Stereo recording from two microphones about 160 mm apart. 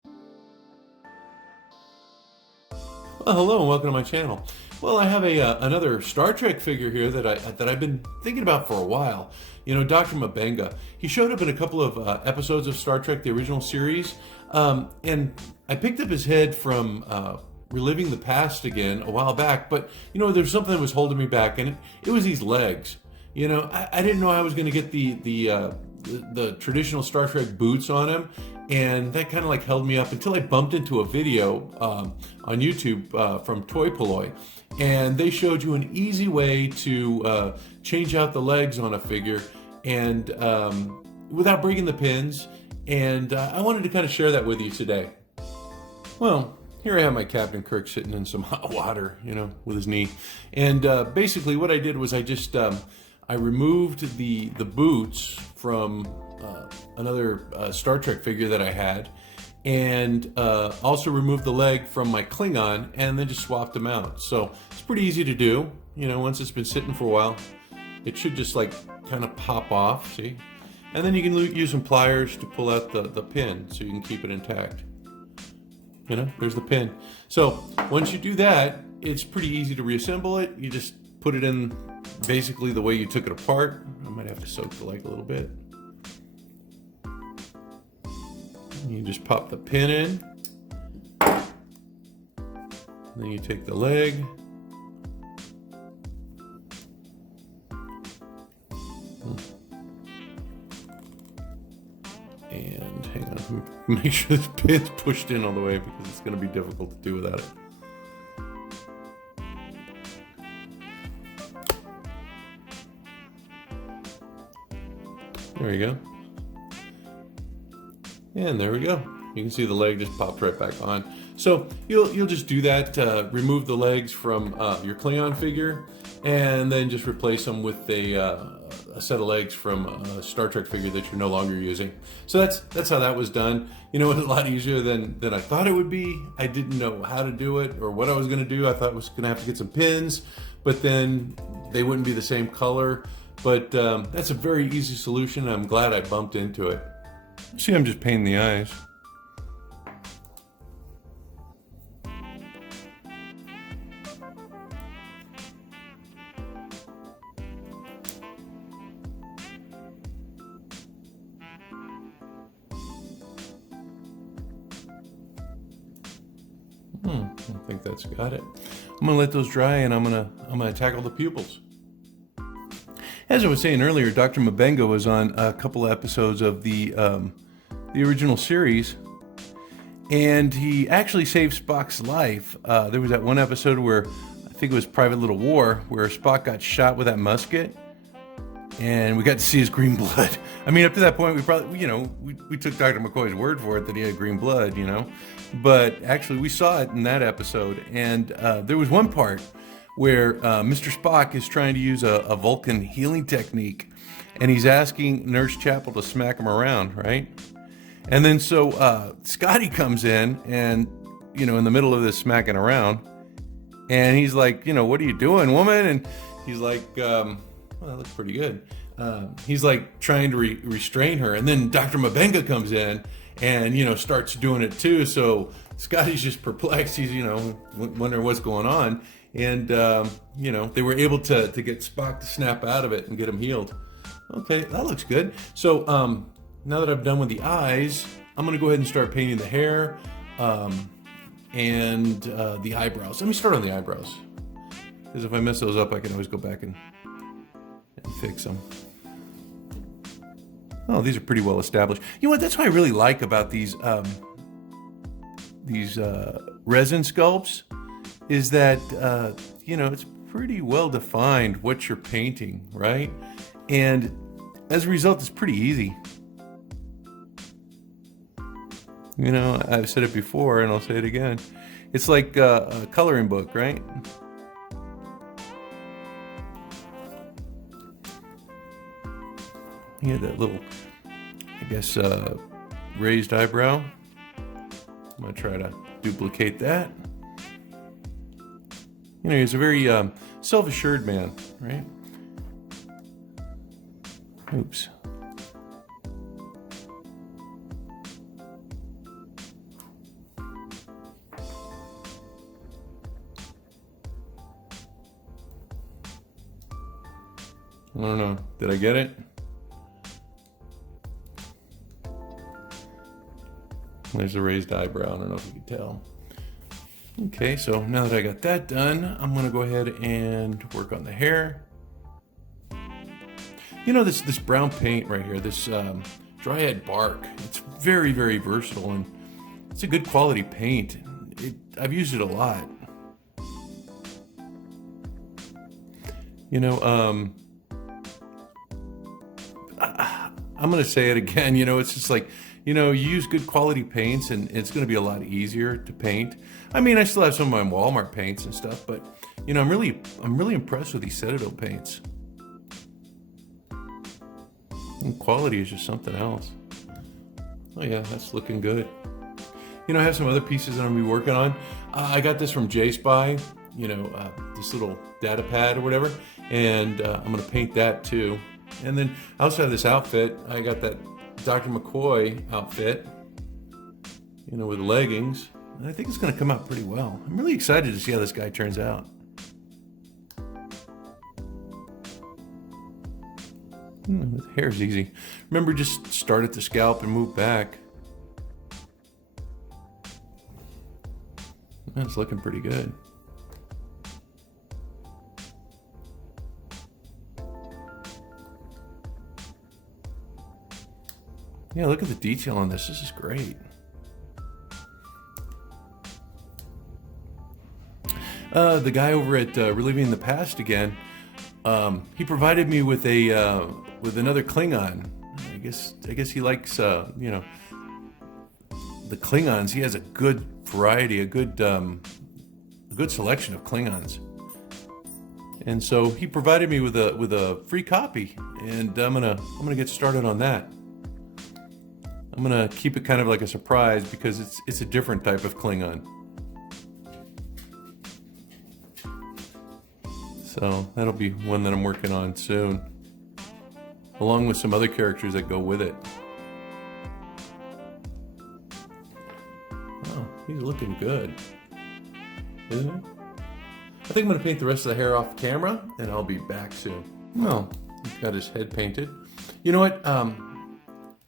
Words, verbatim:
Well, hello and welcome to my channel. Well, I have a uh, another Star Trek figure here that I that I've been thinking about for a while. You know, Doctor M'Benga. He showed up in a couple of uh, episodes of Star Trek, the original series, um, and I picked up his head from uh, Reliving the Past again a while back. But you know, there's something that was holding me back, and it, it was these legs. You know, I, I didn't know I was going to get the the, uh, the the traditional Star Trek boots on him. And that kind of like held me up until I bumped into a video um, on YouTube uh, from Toy Polloi, and they showed you an easy way to uh, change out the legs on a figure and um, without breaking the pins. And uh, I wanted to kind of share that with you today. Well, here I have my Captain Kirk sitting in some hot water, you know, with his knee. And uh, basically what I did was I just um, I removed the the boots from Uh, another uh, Star Trek figure that I had, and uh, also removed the leg from my Klingon and then just swapped them out. So it's pretty easy to do. You know, once it's been sitting for a while, it should just like kind of pop off, see? And then you can use some pliers to pull out the, the pin so you can keep it intact. You know, there's the pin. So once you do that, it's pretty easy to reassemble it. You just put it in basically the way you took it apart. I might have to soak the leg a little bit. You just pop the pin in, and then you take the leg, and hang on, make sure this pin's pushed in all the way because it's going to be difficult to do without it. There you go. And there we go. You can see the leg just popped right back on. So you'll you'll just do that. Uh, remove the legs from uh, your Klingon figure, and then just replace them with a, uh, a set of legs from a Star Trek figure that you're no longer using. So that's that's how that was done. You know, it was a lot easier than than I thought it would be. I didn't know how to do it or what I was going to do. I thought I was going to have to get some pins, but then they wouldn't be the same color. But um, that's a very easy solution. I'm glad I bumped into it. See, I'm just painting the eyes. Hmm, I think that's got it. I'm gonna let those dry, and I'm gonna I'm gonna tackle the pupils. As I was saying earlier, Doctor M'Benga was on a couple of episodes of the um, the original series, and he actually saved Spock's life. Uh, there was that one episode where I think it was Private Little War, where Spock got shot with that musket, and we got to see his green blood. I mean, up to that point, we probably, you know, we, we took Doctor McCoy's word for it that he had green blood, you know, but actually we saw it in that episode, and uh, there was one part where uh, Mister Spock is trying to use a, a Vulcan healing technique, and he's asking Nurse Chapel to smack him around, right? And then so uh, Scotty comes in, and, you know, in the middle of this smacking around, and he's like, you know, what are you doing, woman? And he's like, um, well, that looks pretty good. Uh, he's like trying to re restrain her, and then Doctor M'Benga comes in and, you know, starts doing it too. So Scotty's just perplexed. He's, you know, wondering what's going on. And, um, you know, they were able to, to get Spock to snap out of it and get him healed. Okay, that looks good. So um, now that I've done with the eyes, I'm going to go ahead and start painting the hair um, and uh, the eyebrows. Let me start on the eyebrows, because if I mess those up, I can always go back and, and fix them. Oh, these are pretty well established. You know what? That's what I really like about these um, these uh, resin sculpts is that, uh, you know, it's pretty well defined what you're painting, right? And as a result, it's pretty easy. You know, I've said it before and I'll say it again. It's like uh, a coloring book, right? He had that little, I guess, uh, raised eyebrow. I'm gonna try to duplicate that. You know, he's a very um, self-assured man, right? Oops. I don't know. Did I get it? There's a raised eyebrow. I don't know if you can tell. Okay, so now that I got that done, I'm gonna go ahead and work on the hair. You know, this this brown paint right here, this um, Dryad Bark, it's very, very versatile and it's a good quality paint. It, I've used it a lot. You know, um, I, I'm gonna say it again, you know, it's just like, you know, you use good quality paints and it's going to be a lot easier to paint. I mean, I still have some of my Walmart paints and stuff, but, you know, I'm really, I'm really impressed with these Cetaphil paints. And quality is just something else. Oh yeah, that's looking good. You know, I have some other pieces that I'm going to be working on. Uh, I got this from J-Spy, you know, uh, this little data pad or whatever, and uh, I'm going to paint that too. And then I also have this outfit. I got that Doctor McCoy outfit, you know, with leggings. And I think it's going to come out pretty well. I'm really excited to see how this guy turns out. Hmm, the hair's easy. Remember, just start at the scalp and move back. That's looking pretty good. Yeah, look at the detail on this. This is great. Uh, the guy over at uh, Reliving the Past again, um, he provided me with a uh, with another Klingon. I guess I guess he likes uh, you know, the Klingons. He has a good variety, a good um, a good selection of Klingons. And so he provided me with a with a free copy, and I'm gonna I'm gonna get started on that. I'm gonna keep it kind of like a surprise because it's it's a different type of Klingon. So that'll be one that I'm working on soon, along with some other characters that go with it. Oh, he's looking good, isn't he? I think I'm gonna paint the rest of the hair off camera, and I'll be back soon. Well, he's got his head painted. You know what? Um,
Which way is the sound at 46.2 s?
35° right (ahead or behind).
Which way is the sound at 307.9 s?
40° right (ahead or behind).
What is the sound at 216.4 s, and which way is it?
Speech, 50° right (ahead or behind).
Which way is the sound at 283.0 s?
70° right (ahead or behind).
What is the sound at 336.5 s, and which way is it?
Speech, 60° right (ahead or behind).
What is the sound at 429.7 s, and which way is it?
Speech, 55° right (ahead or behind).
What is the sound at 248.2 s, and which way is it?
Speech, 55° right (ahead or behind).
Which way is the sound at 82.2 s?
45° right (ahead or behind).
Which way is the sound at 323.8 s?
55° right (ahead or behind).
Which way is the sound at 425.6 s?
55° right (ahead or behind).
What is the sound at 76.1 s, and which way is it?
Speech, 35° right (ahead or behind).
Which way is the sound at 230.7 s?
50° right (ahead or behind).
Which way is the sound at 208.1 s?
80° right.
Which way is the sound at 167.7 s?
40° right (ahead or behind).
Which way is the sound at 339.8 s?
60° right (ahead or behind).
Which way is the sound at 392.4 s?
50° right (ahead or behind).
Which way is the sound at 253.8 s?
70° right (ahead or behind).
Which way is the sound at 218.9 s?
55° right (ahead or behind).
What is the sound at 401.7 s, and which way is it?
Speech, 55° right (ahead or behind).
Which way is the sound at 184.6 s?
90° right.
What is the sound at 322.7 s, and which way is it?
Music, centre (ahead or behind).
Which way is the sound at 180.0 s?
90° right.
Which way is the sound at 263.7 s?
70° right (ahead or behind).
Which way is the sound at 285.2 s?
60° right (ahead or behind).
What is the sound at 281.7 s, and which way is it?
Speech, 70° right (ahead or behind).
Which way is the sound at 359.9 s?
60° right (ahead or behind).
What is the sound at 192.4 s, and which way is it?
Speech, 90° right.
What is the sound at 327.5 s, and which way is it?
Speech, 55° right (ahead or behind).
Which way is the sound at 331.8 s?
65° right (ahead or behind).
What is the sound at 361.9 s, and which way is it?
Speech, 40° right (ahead or behind).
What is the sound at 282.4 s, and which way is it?
Music, centre (ahead or behind).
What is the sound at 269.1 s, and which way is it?
Speech, 75° right (ahead or behind).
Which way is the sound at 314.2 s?
55° right (ahead or behind).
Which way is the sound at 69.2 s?
40° right (ahead or behind).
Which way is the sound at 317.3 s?
60° right (ahead or behind).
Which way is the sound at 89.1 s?
50° right (ahead or behind).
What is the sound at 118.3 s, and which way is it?
Speech, 40° right (ahead or behind).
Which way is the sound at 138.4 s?
35° right (ahead or behind).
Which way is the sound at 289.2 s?
65° right (ahead or behind).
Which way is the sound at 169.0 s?
65° right (ahead or behind).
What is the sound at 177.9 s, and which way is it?
Speech, 90° right.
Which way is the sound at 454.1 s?
35° right (ahead or behind).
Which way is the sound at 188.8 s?
90° right.